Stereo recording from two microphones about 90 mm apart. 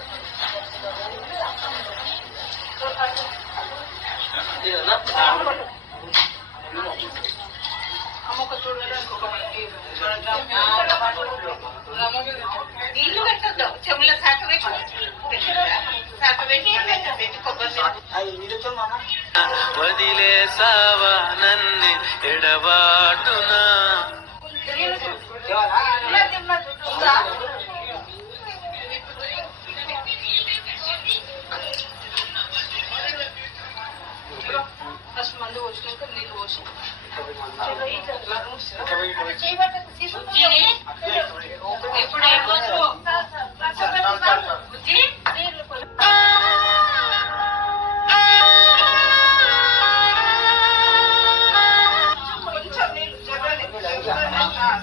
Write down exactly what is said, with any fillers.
ఇల్లు కట్టద్దు చెవుల శాఖ వదిలేసావా నన్ను ఎడబాటునా ఫస్ట్ మందు వచ్చినాక నీళ్ళు పోసి ఎప్పుడు అయిపోతు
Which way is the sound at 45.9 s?
20° left (ahead or behind).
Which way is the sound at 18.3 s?
10° left (ahead or behind).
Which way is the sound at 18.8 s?
15° left (ahead or behind).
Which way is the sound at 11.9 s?
20° left (ahead or behind).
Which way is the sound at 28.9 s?
20° left (ahead or behind).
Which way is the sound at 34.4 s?
25° left (ahead or behind).